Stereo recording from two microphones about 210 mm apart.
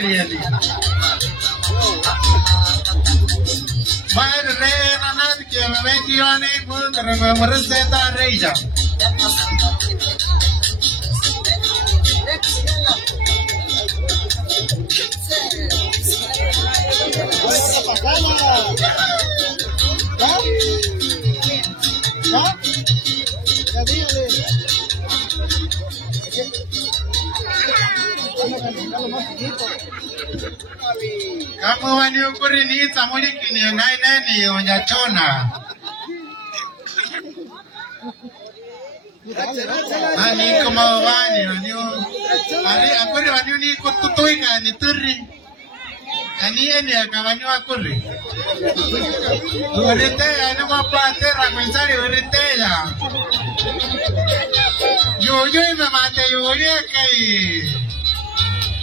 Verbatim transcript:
Madre nanad que me metió a ni puta me receta reya. ¿No? Ya dígale. Kamu wani ukuri ni samuli kini ngai nani onyachona. Ani kama wani wani ari akuri wani ni kututui kani turi. Kani eni akawani wakuri. Urite anu mapate rakwensari urite ya. Yo yo me mate yo ye kai.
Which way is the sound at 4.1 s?
5° left (ahead or behind).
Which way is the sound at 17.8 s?
50° left (ahead or behind).